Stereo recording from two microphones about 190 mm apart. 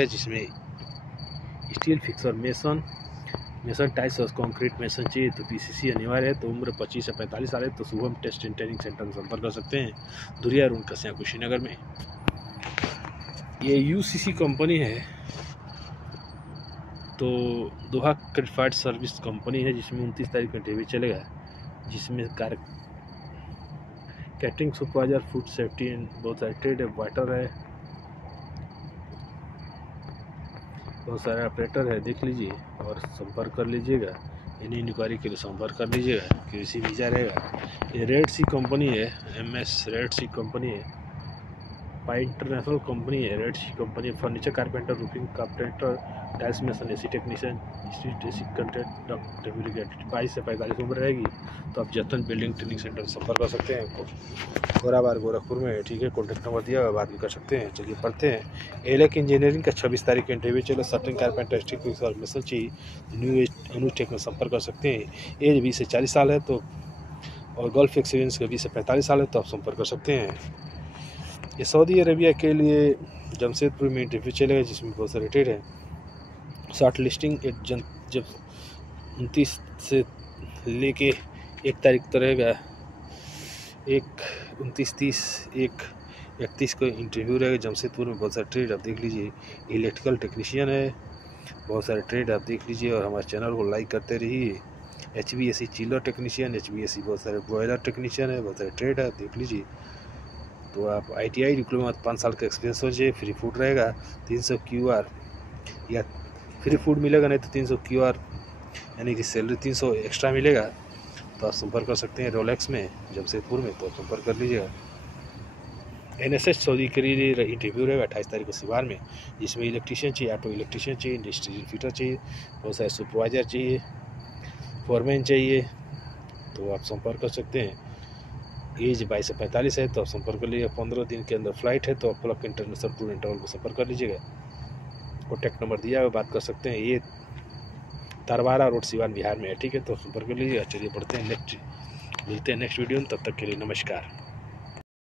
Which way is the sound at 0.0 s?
5° right (ahead or behind).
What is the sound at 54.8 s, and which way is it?
Speech, centre (ahead or behind).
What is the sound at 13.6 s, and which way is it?
Speech, 90° right.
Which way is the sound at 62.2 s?
5° right (ahead or behind).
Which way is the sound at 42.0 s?
10° right (ahead or behind).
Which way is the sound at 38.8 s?
5° right (ahead or behind).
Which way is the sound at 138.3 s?
Centre (ahead or behind).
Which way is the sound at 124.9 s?
5° right (ahead or behind).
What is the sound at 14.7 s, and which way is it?
Speech, 5° right (ahead or behind).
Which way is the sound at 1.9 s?
15° right (ahead or behind).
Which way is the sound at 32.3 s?
65° right (ahead or behind).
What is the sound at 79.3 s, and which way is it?
Speech, 5° right (ahead or behind).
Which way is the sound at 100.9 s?
5° right (ahead or behind).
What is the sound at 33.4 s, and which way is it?
Speech, 20° right (ahead or behind).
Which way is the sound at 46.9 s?
15° right (ahead or behind).